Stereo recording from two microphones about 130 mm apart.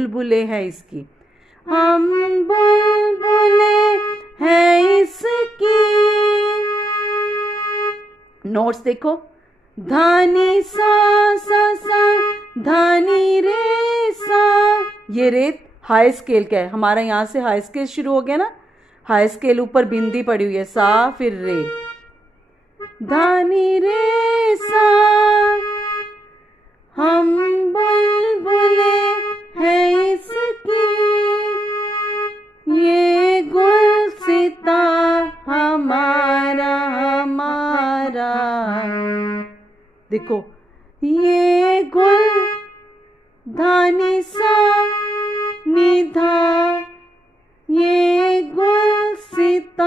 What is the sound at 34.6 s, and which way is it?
Music, centre (ahead or behind).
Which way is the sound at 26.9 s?
5° left (ahead or behind).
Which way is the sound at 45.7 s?
5° left (ahead or behind).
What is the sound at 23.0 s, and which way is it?
Female singing, centre (ahead or behind).